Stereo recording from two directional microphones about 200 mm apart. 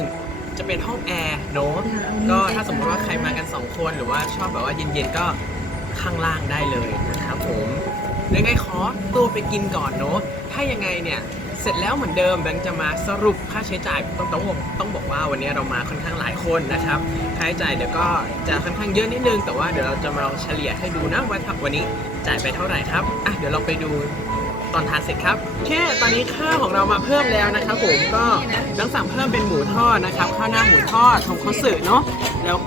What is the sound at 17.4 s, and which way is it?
Speech, centre (ahead or behind).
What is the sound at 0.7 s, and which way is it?
Speech, centre (ahead or behind).